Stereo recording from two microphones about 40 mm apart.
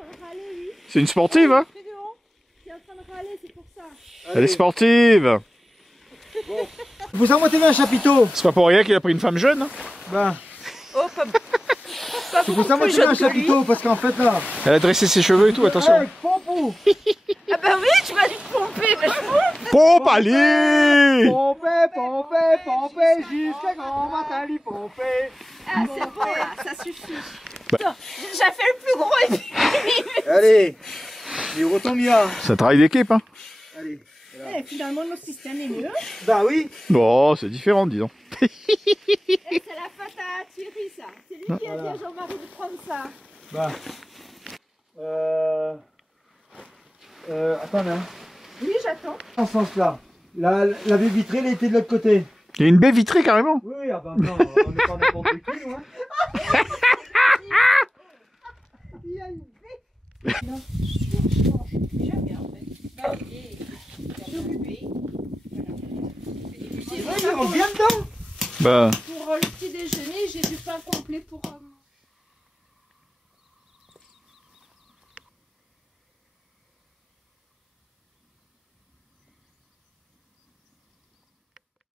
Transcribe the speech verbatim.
C'est une sportive, hein? Qui est en train de râler, c'est pour ça. Elle est sportive. Bon. Vous remontez un chapiteau. C'est pas pour rien qu'il a pris une femme jeune, hein? Ben. Oh, pas, pas beaucoup plus jeune un chapiteau, parce qu'en fait là... Elle a dressé ses cheveux et tout, attention. Hey, pompe. Ah bah oui, tu m'as dit de pomper, mais je pompe. Pompe, allez. Pomper, pomper, pomper, jusqu'à grand matin, lui pomper. Ah, c'est bon là, ça suffit. Bah. J'ai déjà fait le plus gros et puis... Allez, il retombe bien. Ça travaille d'équipe, hein. Allez. Voilà. Et finalement, notre système est mieux. Bah oui. Bon, c'est différent, disons. Et c'est la faute à Thierry, ça. C'est lui qui voilà. a dit à Jean-Marie de prendre ça. Bah. Euh... Euh... Attends, là. Oui, j'attends. En ce sens-là. La, la baie vitrée, elle était de l'autre côté. Il y a une baie vitrée, carrément? Oui, ah bah non, on n'est pas n'importe qui, hein. Il y a une baie. Non, surchange. J'aime bien, en fait. Ah, ok. Voilà. On vient dedans. Bah. Pour euh, le petit déjeuner, j'ai du pain complet pour... Euh...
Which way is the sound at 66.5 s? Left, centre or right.
Centre.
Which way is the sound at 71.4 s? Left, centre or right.
Centre.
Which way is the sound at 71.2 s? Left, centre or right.
Left.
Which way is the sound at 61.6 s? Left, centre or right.
Centre.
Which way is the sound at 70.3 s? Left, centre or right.
Centre.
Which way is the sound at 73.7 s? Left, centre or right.
Centre.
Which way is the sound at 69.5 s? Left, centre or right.
Centre.